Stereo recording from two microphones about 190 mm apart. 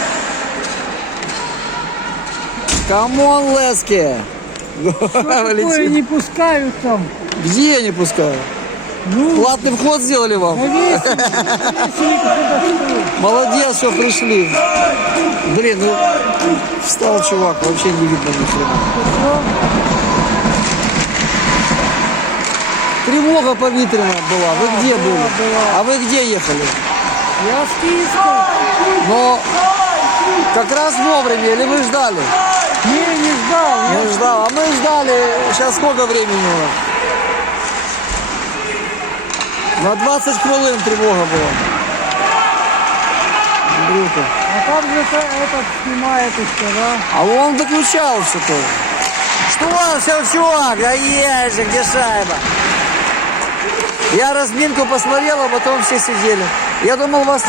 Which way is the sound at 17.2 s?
40° left (ahead or behind).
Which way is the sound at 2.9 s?
30° left (ahead or behind).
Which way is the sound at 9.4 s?
30° left (ahead or behind).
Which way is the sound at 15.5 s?
45° left (ahead or behind).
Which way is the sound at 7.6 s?
25° left (ahead or behind).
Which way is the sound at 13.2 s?
25° left (ahead or behind).